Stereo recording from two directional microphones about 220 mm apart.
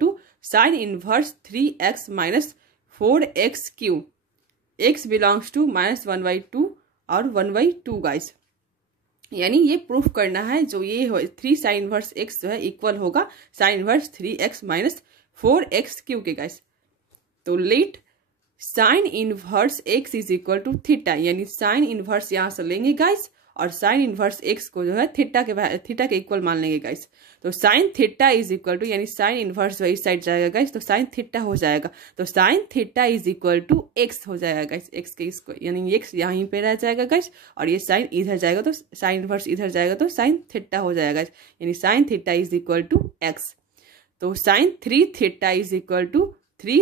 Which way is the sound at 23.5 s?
40° right (ahead or behind).